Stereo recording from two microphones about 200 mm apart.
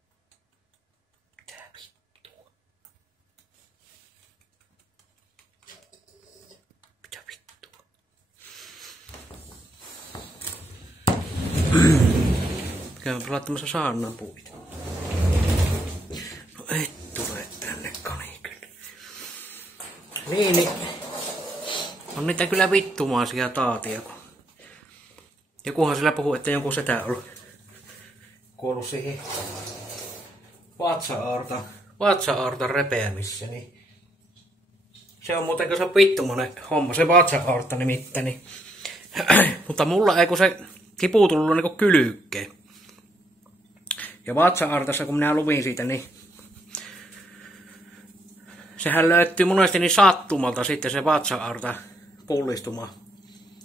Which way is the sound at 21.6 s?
25° left (ahead or behind).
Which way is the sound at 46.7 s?
5° left (ahead or behind).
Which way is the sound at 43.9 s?
10° left (ahead or behind).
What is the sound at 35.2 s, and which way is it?
A man's voice, 10° left (ahead or behind).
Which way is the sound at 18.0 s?
10° left (ahead or behind).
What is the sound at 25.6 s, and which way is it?
Speech, centre (ahead or behind).